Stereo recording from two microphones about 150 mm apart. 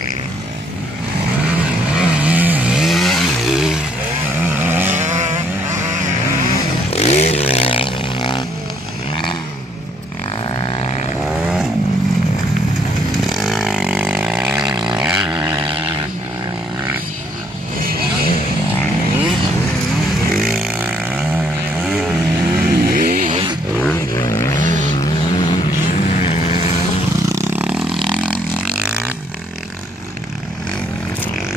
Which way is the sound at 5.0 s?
55° right (ahead or behind).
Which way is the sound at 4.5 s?
15° right (ahead or behind).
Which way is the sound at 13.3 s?
Centre (ahead or behind).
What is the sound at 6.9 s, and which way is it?
Vehicle, 45° left (ahead or behind).